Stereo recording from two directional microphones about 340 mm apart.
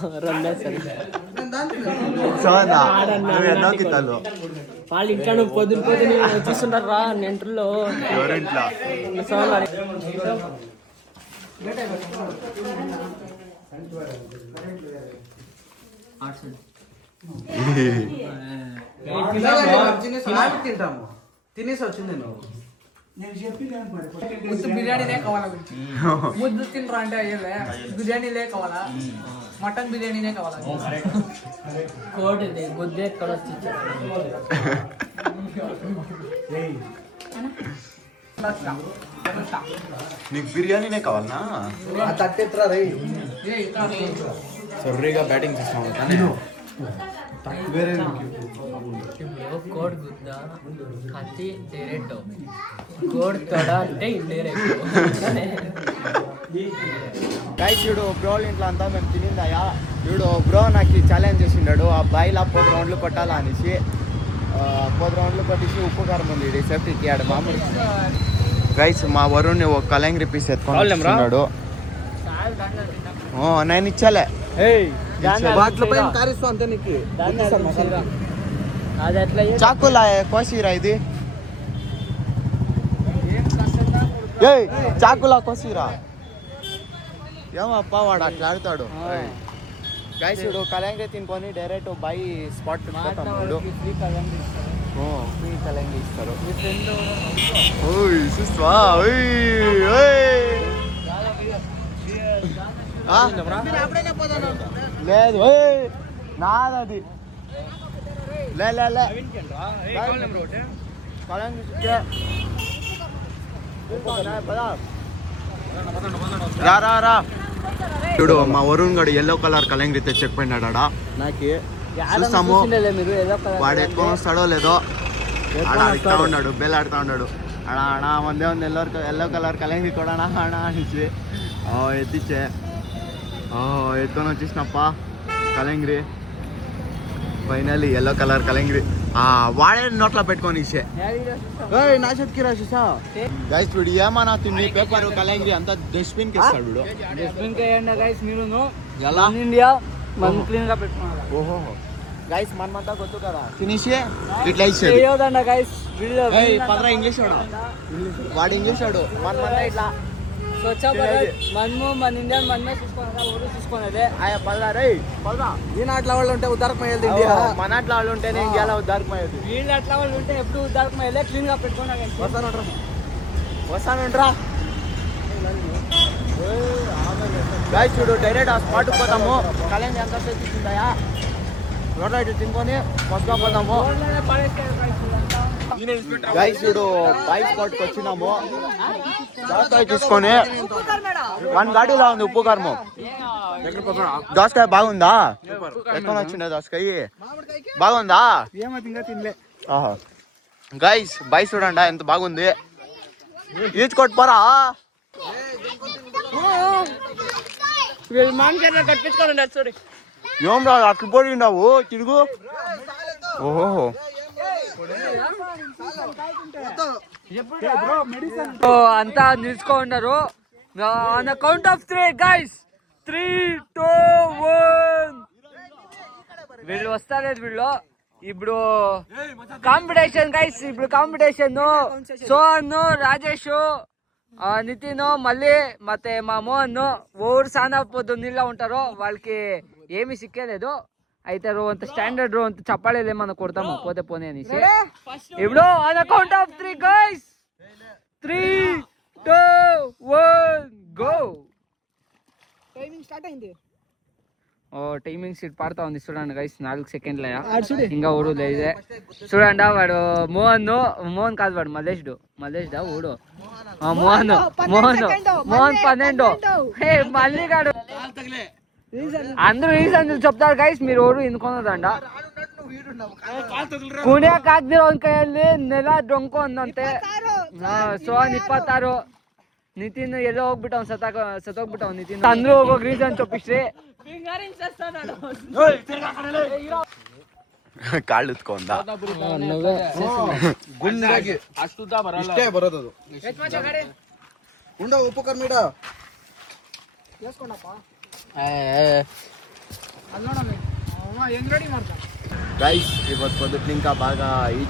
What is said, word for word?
వాళ్ళ ఇంట్లో పొద్దున పొద్దున చూస్తుంటారు రా నెంటర్లో తింటాము తినేసి వచ్చింది నువ్వు బిర్యానీలే కావాలా ముద్దు తినరా అంటే అయ్యేలే బిర్యానీలే కావాలా మటన్ బిర్యానీనే కావాలా కోడి ముద్దే ఎక్కడ వచ్చి నీకు బిర్యానీనే కావాలనా తట్టెత్రా రే సర్రీగా బ్యాటింగ్ చేస్తాము కోడ్ గుద్ద కత్తి డైరెక్ట్ కోడ్ తొడ అంటే ఇండైరెక్ట్ గైస్ చూడు బ్రో ఇంట్లో అంతా మేము తినిందాయా చూడు బ్రో నాకు ఛాలెంజ్ చేసిండాడు ఆ బాయిలా పది రౌండ్లు కొట్టాలా అనేసి పది రౌండ్లు కొట్టేసి ఉప్పు కారం ఉంది సేఫ్టీ ఇచ్చాడు మామూలు గైస్ మా వరుణ్ని ఒక కలంగి పీస్ ఎత్తుకున్నాడు నేను ఇచ్చాలే చాకులా కోసిరా ఇది చాకులా కోసిరా ఏమప్పా వాడు అట్లా ఆడుతాడు గైస్ చూడు Kalangi తినుకొని direct by spot Kalangi ఇస్తారు లేదు నాదది లే రా రా రా చూడు మా వరుణ్ గడు ఎల్లో కలర్ కలంగి తెచ్చకపోయినాడా నాకు చూస్తాము వాడు ఎత్తుకొని వస్తాడో లేదో ఆడుతా ఉన్నాడు బెల్ ఆడుతా ఉన్నాడు అడా అడా మందే ఉంది ఎల్లో ఎల్లో కలర్ కలంగి కూడా అడా అనేసి ఎత్తిచ్చే ఎత్తుకొని వచ్చేసినప్ప కలంగిరి ఫైనల్లీ ఎల్లో కలర్ కలంగిరి వాడే నోట్లో పెట్టుకొని ఇచ్చే నా చేతికి రా చూసా గైస్ వీడు ఏమన్నా తిండి పేపర్ కలంగిరి అంతా డస్ట్బిన్ కి ఇస్తాడు వీడు డస్ట్బిన్ కి వేయండి గైస్ మీరు ఎలా ఇండియా మనం క్లీన్ గా పెట్టుకోవాలి ఓహో గైస్ మనమంతా గొత్తు కదా తినేసి ఇట్లా ఇచ్చేది గైస్ వీడియో పదరా ఇంగ్లీష్ వాడు ఇంగ్లీష్ వాడు మన మన ఇట్లా స్వచ్ఛ భారత్ మనము మన ఇండియన్ మనమే చూసుకున్నదా ఊరు చూసుకున్నదే ఆయా పదరా పదరా ఈ నాట్ల వాళ్ళు ఉంటే ఉదారకమయ్యేది ఇండియా మన నాట్ల వాళ్ళు ఉంటేనే ఇండియాలో ఉదారకమయ్యేది వీళ్ళు అట్లా వాళ్ళు ఉంటే ఎప్పుడు ఉదారకమయ్యేదే క్లీన్ గా పెట్టుకున్నా వస్తానంట్రా వస్తానంట్రా గాయ్స్ చూడు డైరెక్ట్ ఆ స్పాట్కి పోతాము కళ్యాణ్ ఎంత తెచ్చిందయా రోడ్లో ఇటు తినుకొని మస్తుగా పోతాము గాయ్స్ చూడు బాయ్ స్పాట్కి వచ్చినాము దోసకాయ తీసుకొని వన్ గాడిలా ఉంది ఉప్పు కారము దోసకాయ బాగుందా ఎక్కడ వచ్చిండే దోసకాయ బాగుందా గాయ్స్ బాయ్ చూడండి ఎంత బాగుంది ఈడ్చుకోటి పోరా ఏం రా అట్లు పోయిండావు తిరుగు ఓహో అంతా నిలుచుకో ఉన్నారు on the count of three guys three two one వీళ్ళు వస్తాలేదు వీళ్ళు ఇప్పుడు కాంపిటీషన్ గైస్ ఇప్పుడు కాంపిటీషన్ సోహన్ రాజేష్ నితిన్ మళ్ళీ ಮತ್ತೆ మా మోహన్ ఊరు సానా పొద్దున్నీళ్ళ ఉంటారు వాళ్ళకి ఏమి సిక్కేలేదు అయితే రో అంత స్టాండర్డ్ రో అంత చెప్పలేదేమన్నా కొడతాము పోతే పోనీ అనేసి ఇప్పుడు on the count of three guys three two one go timing start అయింది ఓ టైమింగ్ సీట్ పాడుతా ఉంది చూడండి గైస్ నాలుగు సెకండ్ల ఇంకా ఊరు లేదు చూడండి వాడు మోహన్ మోహన్ కాదు వాడు మల్లేష్డు మల్లేష్ దా ఊడు మోహన్ మోహన్ మోహన్ పన్నెండు హే మళ్ళీ కాడు అందరూ రీజన్ చెప్తారు గైస్ మీరు ఊరు ఎన్నుకున్నదండ ಕುಣಿಯ ಕಾಗ್ದಿರೋ ಒಂದ್ ಕೈಯಲ್ಲಿ ನೆಲ ಡೊಂಕು ಅಂದಂತೆ ಸೋಹನ್ ಇಪ್ಪತ್ತಾರು ನಿತಿನ್ ಎಲ್ಲೋ ಹೋಗ್ಬಿಟ್ಟವ್ ಸತಾಗ ಸತ್ತೋಗ್ಬಿಟ್ಟವ್ ನಿತಿನ್ ಅಂದ್ರೂ ಹೋಗೋಗ್ ರೀಸನ್ ಚೊಪ್ಪಿಸ್ರಿ ಕಾಳು ಉತ್ಕೊಂಡ ಗುಂಡಾಗಿ ಅಷ್ಟುದ್ದ ಬರಲ್ಲ ಇಷ್ಟೇ ಬರೋದು ಉಂಡ ಉಪ್ಪು ಕರ್ಮೀಡ ಏಸ್ಕೊಂಡಪ್ಪ ಅಲ್ಲಿ ನೋಡಮ್ಮ ಅವ ಹೆಂಗ್ ರೆಡಿ ಮಾಡ್ತಾ ಗೈಸ್ ಇವತ್ತು పొద్దున్న ఇంకా బాగా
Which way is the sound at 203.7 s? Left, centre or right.
Centre.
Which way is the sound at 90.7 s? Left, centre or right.
Centre.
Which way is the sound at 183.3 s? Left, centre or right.
Centre.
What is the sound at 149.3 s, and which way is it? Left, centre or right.
Speech, centre.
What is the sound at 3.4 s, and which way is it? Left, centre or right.
Speech, centre.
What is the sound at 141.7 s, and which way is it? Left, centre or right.
Speech, left.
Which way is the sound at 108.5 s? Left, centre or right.
Centre.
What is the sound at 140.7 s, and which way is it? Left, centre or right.
Speech, centre.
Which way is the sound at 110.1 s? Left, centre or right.
Right.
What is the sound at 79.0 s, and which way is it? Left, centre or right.
Speech, centre.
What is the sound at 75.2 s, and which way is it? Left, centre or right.
Speech, centre.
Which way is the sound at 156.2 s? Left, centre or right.
Centre.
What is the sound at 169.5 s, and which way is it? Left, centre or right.
Speech, left.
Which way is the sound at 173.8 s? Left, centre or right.
Centre.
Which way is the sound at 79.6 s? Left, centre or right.
Centre.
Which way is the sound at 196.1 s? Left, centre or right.
Centre.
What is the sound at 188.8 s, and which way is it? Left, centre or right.
Speech, centre.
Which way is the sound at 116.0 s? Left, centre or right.
Centre.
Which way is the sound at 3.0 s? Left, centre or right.
Centre.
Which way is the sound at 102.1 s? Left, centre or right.
Right.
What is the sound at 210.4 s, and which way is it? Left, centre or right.
Speech, centre.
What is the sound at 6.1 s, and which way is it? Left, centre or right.
Speech, centre.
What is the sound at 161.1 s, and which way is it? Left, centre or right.
Speech, centre.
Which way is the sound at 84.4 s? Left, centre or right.
Centre.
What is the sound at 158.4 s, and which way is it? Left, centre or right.
Speech, centre.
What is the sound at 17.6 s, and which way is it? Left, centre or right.
Speech, centre.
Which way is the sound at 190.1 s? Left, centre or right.
Centre.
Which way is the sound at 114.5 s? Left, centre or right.
Centre.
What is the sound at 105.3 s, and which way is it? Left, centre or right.
A man's voice, centre.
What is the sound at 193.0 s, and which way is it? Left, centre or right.
Speech, centre.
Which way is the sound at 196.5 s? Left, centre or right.
Centre.